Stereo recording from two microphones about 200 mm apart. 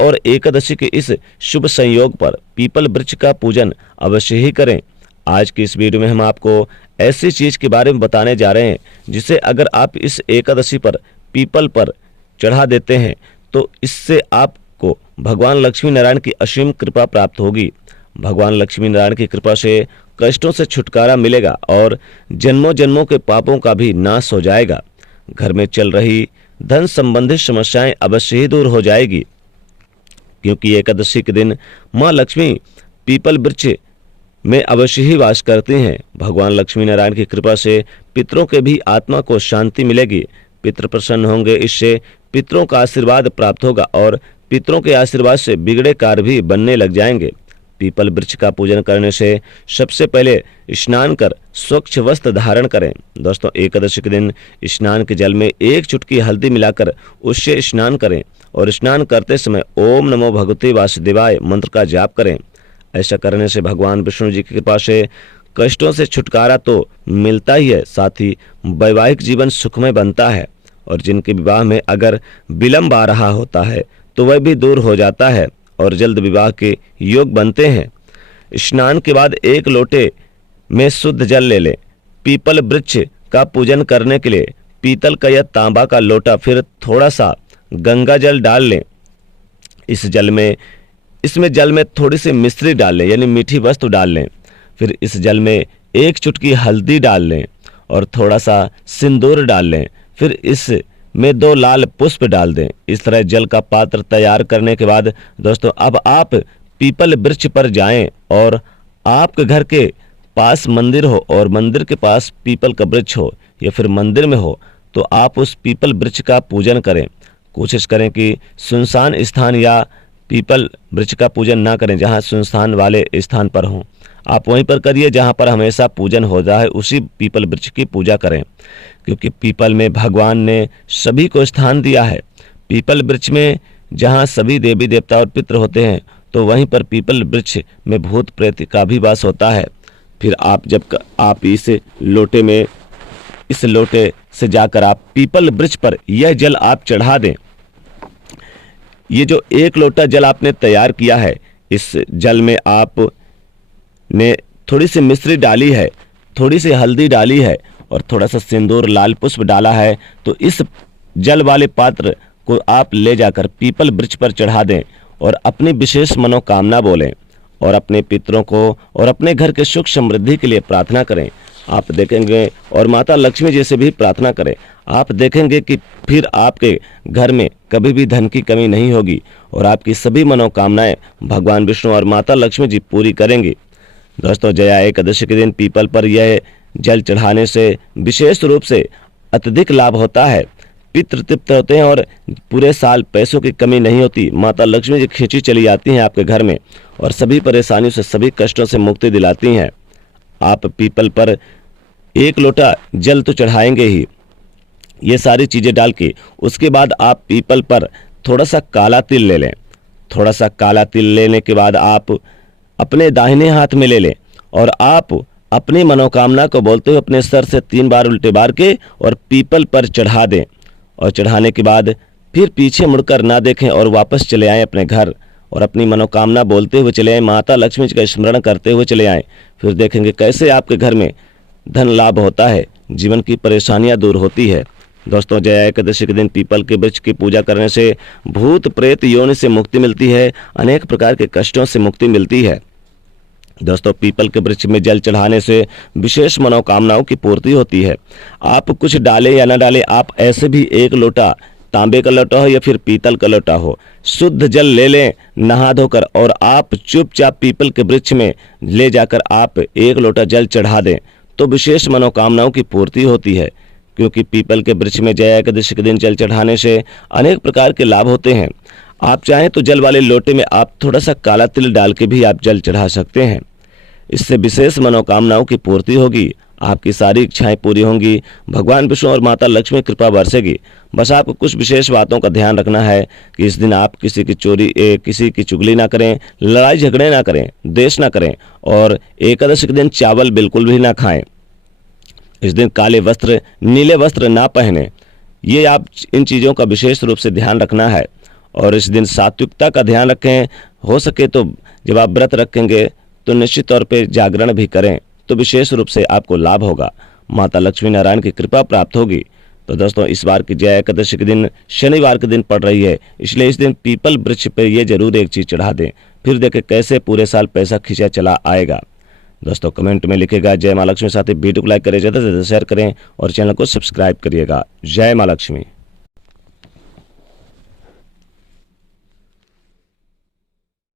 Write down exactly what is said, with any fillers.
और एकादशी के इस शुभ संयोग पर पीपल वृक्ष का पूजन अवश्य ही करें। आज की इस वीडियो में हम आपको ऐसी चीज के बारे में बताने जा रहे हैं जिसे अगर आप इस एकादशी पर पीपल पर चढ़ा देते हैं तो इससे आपको भगवान लक्ष्मी नारायण की असीम कृपा प्राप्त होगी। भगवान लक्ष्मी नारायण की कृपा से कष्टों से छुटकारा मिलेगा और जन्मों जन्मों के पापों का भी नाश हो जाएगा। घर में चल रही धन संबंधित समस्याएं अवश्य ही दूर हो जाएगी, क्योंकि एकादशी के दिन मां लक्ष्मी पीपल वृक्ष में अवश्य ही वास करती हैं। भगवान लक्ष्मी नारायण की कृपा से पितरों के भी आत्मा को शांति मिलेगी, पितृ प्रसन्न होंगे। इससे पितरों का आशीर्वाद प्राप्त होगा और पितरों के आशीर्वाद से बिगड़े कार्य भी बनने लग जाएंगे। पीपल वृक्ष का पूजन करने से सबसे पहले स्नान कर स्वच्छ वस्त्र धारण करें। दोस्तों, एकादशी के दिन स्नान के जल में एक चुटकी हल्दी मिलाकर उससे स्नान करें और स्नान करते समय ओम नमो भगवते वासुदेवाय मंत्र का जाप करें। ऐसा करने से भगवान विष्णु जी की कृपा से कष्टों से छुटकारा तो मिलता ही है, साथ ही वैवाहिक जीवन सुखमय बनता है और जिनके विवाह में अगर विलंब आ रहा होता है तो वह भी दूर हो जाता है और जल्द विवाह के योग बनते हैं। स्नान के बाद एक लोटे में शुद्ध जल ले लें। पीपल वृक्ष का पूजन करने के लिए पीतल का या तांबा का लोटा, फिर थोड़ा सा गंगा जल डाल लें। इस जल में इसमें जल में थोड़ी सी मिश्री डाल लें, यानी मीठी वस्तु डाल लें। फिर इस जल में एक चुटकी हल्दी डाल लें और थोड़ा सा सिंदूर डाल लें। फिर इस में दो लाल पुष्प डाल दें। इस तरह जल का पात्र तैयार करने के बाद दोस्तों अब आप पीपल वृक्ष पर जाएं और आपके घर के पास मंदिर हो और मंदिर के पास पीपल का वृक्ष हो या फिर मंदिर में हो तो आप उस पीपल वृक्ष का पूजन करें। कोशिश करें कि सुनसान स्थान या पीपल वृक्ष का पूजन ना करें जहां सुनसान वाले स्थान पर हों। आप वहीं पर करिए जहां पर हमेशा पूजन होता है, उसी पीपल वृक्ष की पूजा करें, क्योंकि पीपल में भगवान ने सभी को स्थान दिया है। पीपल वृक्ष में जहां सभी देवी देवता और पितृ होते हैं तो वहीं पर पीपल वृक्ष में भूत प्रेत का भी वास होता है। फिर आप जब आप इस लोटे में इस लोटे से जाकर आप पीपल वृक्ष पर यह जल आप चढ़ा दें। ये जो एक लोटा जल आपने तैयार किया है, इस जल में आप ने थोड़ी सी मिश्री डाली है, थोड़ी सी हल्दी डाली है और थोड़ा सा सिंदूर लाल पुष्प डाला है, तो इस जल वाले पात्र को आप ले जाकर पीपल वृक्ष पर चढ़ा दें और अपनी विशेष मनोकामना बोलें और अपने पितरों को और अपने घर के सुख समृद्धि के लिए प्रार्थना करें। आप देखेंगे और माता लक्ष्मी जी से भी प्रार्थना करें। आप देखेंगे कि फिर आपके घर में कभी भी धन की कमी नहीं होगी और आपकी सभी मनोकामनाएं भगवान विष्णु और माता लक्ष्मी जी पूरी करेंगी। दोस्तों, जया एकादशी के दिन पीपल पर यह जल चढ़ाने से विशेष रूप से अत्यधिक लाभ होता है। पितृ तृप्त होते हैं और पूरे साल पैसों की कमी नहीं होती। माता लक्ष्मी जी खींची चली आती हैं आपके घर में और सभी परेशानियों से, सभी कष्टों से मुक्ति दिलाती हैं। आप पीपल पर एक लोटा जल तो चढ़ाएंगे ही, ये सारी चीज़ें डाल के उसके बाद आप पीपल पर थोड़ा सा काला तिल ले लें। थोड़ा सा काला तिल लेने के बाद आप अपने दाहिने हाथ में ले लें और आप अपनी मनोकामना को बोलते हुए अपने सर से तीन बार उल्टे बार के और पीपल पर चढ़ा दें। और चढ़ाने के बाद फिर पीछे मुड़कर ना देखें और वापस चले आएं अपने घर और अपनी मनोकामना बोलते हुए चले आएं, माता लक्ष्मी जी का स्मरण करते हुए चले आएं। फिर देखेंगे कैसे आपके घर में धन लाभ होता है, जीवन की परेशानियां दूर होती है। दोस्तों, जया एकादशी के दिन पीपल के वृक्ष की पूजा करने से भूत प्रेत योनि से मुक्ति मिलती है, अनेक प्रकार के कष्टों से मुक्ति मिलती है। दोस्तों, पीपल के वृक्ष में जल चढ़ाने से विशेष मनोकामनाओं की पूर्ति होती है। आप कुछ डालें या न डालें, आप ऐसे भी एक लोटा, तांबे का लोटा हो या फिर पीतल का लोटा हो, शुद्ध जल ले लें नहा धोकर और आप चुपचाप पीपल के वृक्ष में ले जाकर आप एक लोटा जल चढ़ा दें तो विशेष मनोकामनाओं की पूर्ति होती है। क्योंकि पीपल के वृक्ष में जया एकादशी के दिन जल चढ़ाने से अनेक प्रकार के लाभ होते हैं। आप चाहें तो जल वाले लोटे में आप थोड़ा सा काला तिल डाल के भी आप जल चढ़ा सकते हैं। इससे विशेष मनोकामनाओं की पूर्ति होगी, आपकी सारी इच्छाएं पूरी होंगी, भगवान विष्णु और माता लक्ष्मी कृपा बरसेगी। बस आपको कुछ विशेष बातों का ध्यान रखना है कि इस दिन आप किसी की चोरी ए, किसी की चुगली ना करें, लड़ाई झगड़े ना करें, द्वेष ना करें और एकादशी के दिन चावल बिल्कुल भी ना खाएं। इस दिन काले वस्त्र, नीले वस्त्र ना पहने, ये आप इन चीज़ों का विशेष रूप से ध्यान रखना है। और इस दिन सात्विकता का ध्यान रखें। हो सके तो जब आप व्रत रखेंगे तो निश्चित तौर पे जागरण भी करें तो विशेष रूप से आपको लाभ होगा, माता लक्ष्मी नारायण की कृपा प्राप्त होगी। तो दोस्तों, इस बार की जया एकादशी के दिन शनिवार के दिन पड़ रही है, इसलिए इस दिन पीपल वृक्ष पर ये जरूर एक चीज़ चढ़ा दें, फिर देखें कैसे पूरे साल पैसा खींचा चला आएगा। दोस्तों, कमेंट में लिखेगा जय माँ लक्ष्मी, साथ ही वीडियो को लाइक करें, ज़्यादा से ज़्यादा शेयर करें और चैनल को सब्सक्राइब करिएगा। जय माँ लक्ष्मी।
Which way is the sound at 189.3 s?
30° left (ahead or behind).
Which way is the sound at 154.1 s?
40° left (ahead or behind).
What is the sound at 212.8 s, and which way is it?
Speech, 30° left (ahead or behind).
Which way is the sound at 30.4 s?
40° left (ahead or behind).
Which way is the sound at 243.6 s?
40° left (ahead or behind).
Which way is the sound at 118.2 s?
30° left (ahead or behind).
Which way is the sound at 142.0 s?
30° left (ahead or behind).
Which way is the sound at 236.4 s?
40° left (ahead or behind).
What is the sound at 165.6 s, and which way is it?
A man's voice, 30° left (ahead or behind).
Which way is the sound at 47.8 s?
45° left (ahead or behind).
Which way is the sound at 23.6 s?
45° left (ahead or behind).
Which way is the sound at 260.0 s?
30° left (ahead or behind).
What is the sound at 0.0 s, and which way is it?
Speech, 45° left (ahead or behind).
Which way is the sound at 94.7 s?
30° left (ahead or behind).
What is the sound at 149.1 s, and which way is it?
Speech, 35° left (ahead or behind).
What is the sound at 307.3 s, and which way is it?
Speech, 30° left (ahead or behind).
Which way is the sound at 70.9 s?
40° left (ahead or behind).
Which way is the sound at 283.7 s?
30° left (ahead or behind).